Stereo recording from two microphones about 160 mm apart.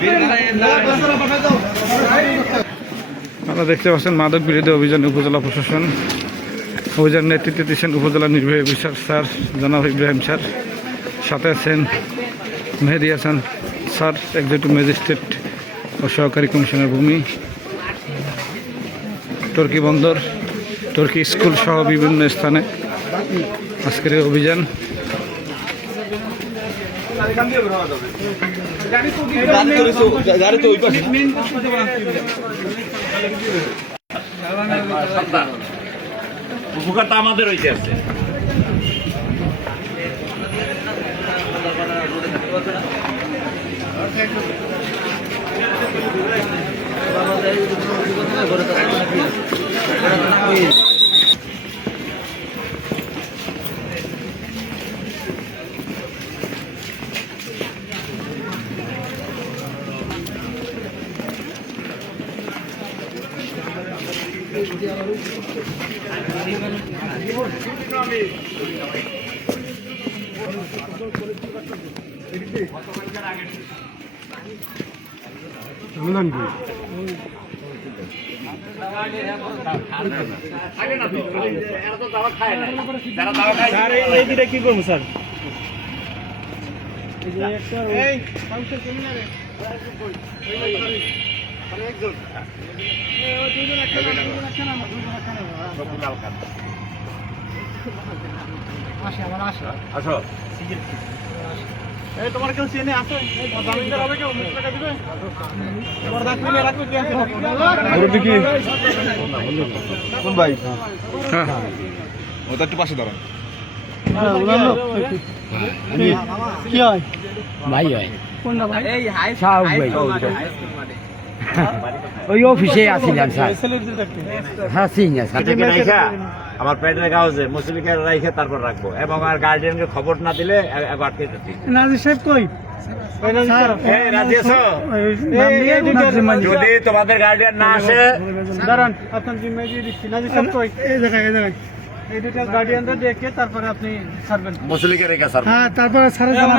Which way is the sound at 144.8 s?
30° left (ahead or behind).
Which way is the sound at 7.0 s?
15° left (ahead or behind).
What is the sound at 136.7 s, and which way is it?
A man's voice, 50° left (ahead or behind).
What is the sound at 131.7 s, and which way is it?
Speech, 90° right.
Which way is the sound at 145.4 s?
70° right (ahead or behind).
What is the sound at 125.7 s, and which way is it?
A man's voice, 15° left (ahead or behind).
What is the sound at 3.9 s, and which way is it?
A man's voice, 20° left (ahead or behind).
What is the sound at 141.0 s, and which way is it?
Speech, 90° right.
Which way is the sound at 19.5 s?
20° left (ahead or behind).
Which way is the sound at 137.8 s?
15° left (ahead or behind).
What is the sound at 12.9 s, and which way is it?
A man's voice, 15° left (ahead or behind).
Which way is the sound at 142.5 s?
20° left (ahead or behind).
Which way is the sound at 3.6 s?
10° left (ahead or behind).